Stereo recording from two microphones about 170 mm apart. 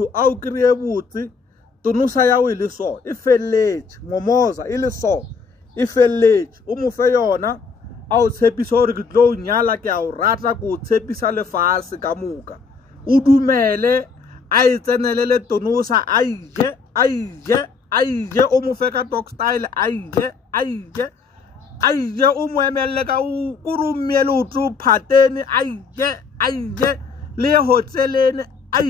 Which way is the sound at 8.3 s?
60° right (ahead or behind).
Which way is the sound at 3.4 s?
20° left (ahead or behind).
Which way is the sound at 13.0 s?
60° right (ahead or behind).